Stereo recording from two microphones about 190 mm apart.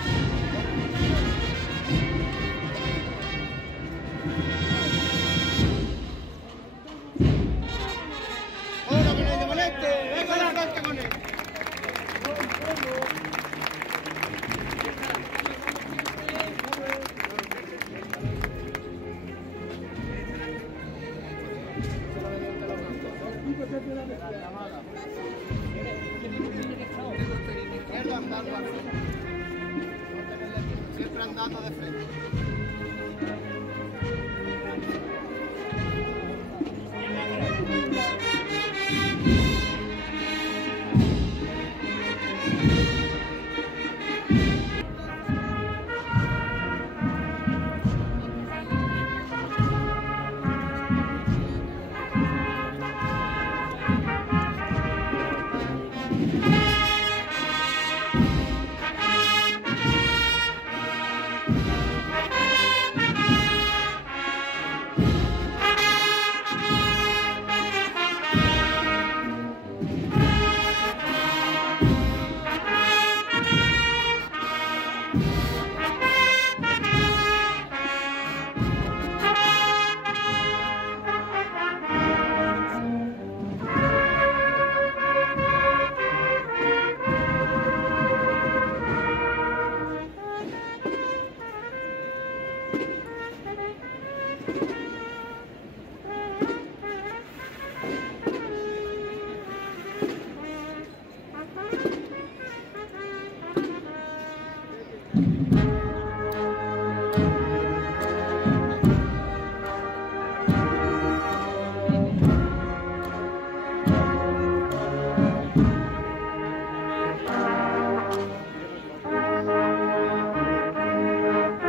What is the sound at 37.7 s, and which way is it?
Music, 65° left (ahead or behind).